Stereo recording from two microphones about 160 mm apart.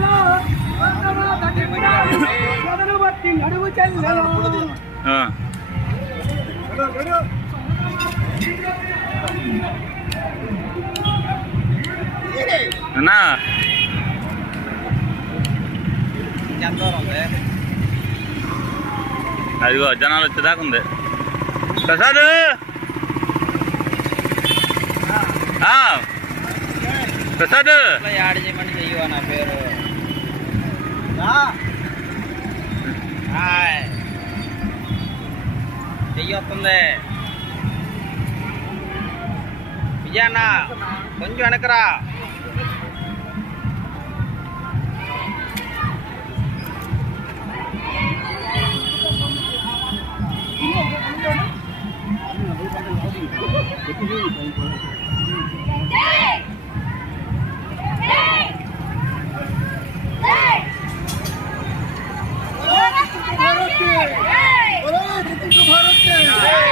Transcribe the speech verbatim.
అడుగు చెల్లెలో అన్నా అదిగో జనాలు వచ్చేదాకా ఉంది. ప్రసాద్ ప్రసాద్ యాడ్ చేయమని చెయ్యవా నా పేరు చెయ్యి వస్తుంది. విజయన్న కొంచెం వెనకరా.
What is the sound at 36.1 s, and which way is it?
Speech, 5° right (ahead or behind).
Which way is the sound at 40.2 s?
5° right (ahead or behind).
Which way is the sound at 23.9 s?
55° left (ahead or behind).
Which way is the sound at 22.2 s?
5° left (ahead or behind).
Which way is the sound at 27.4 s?
30° left (ahead or behind).